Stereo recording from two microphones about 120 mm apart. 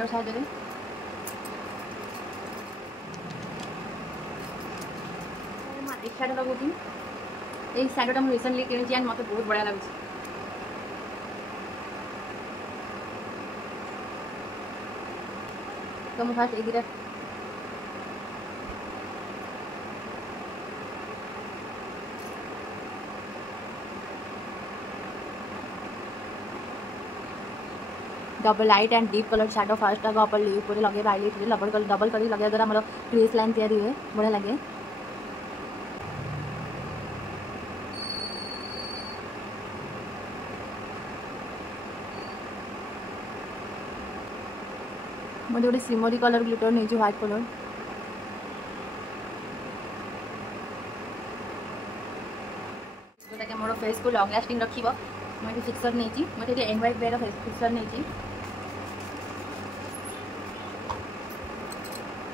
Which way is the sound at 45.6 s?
15° left (ahead or behind).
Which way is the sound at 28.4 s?
20° left (ahead or behind).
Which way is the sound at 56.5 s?
10° left (ahead or behind).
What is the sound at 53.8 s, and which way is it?
Speech, 10° left (ahead or behind).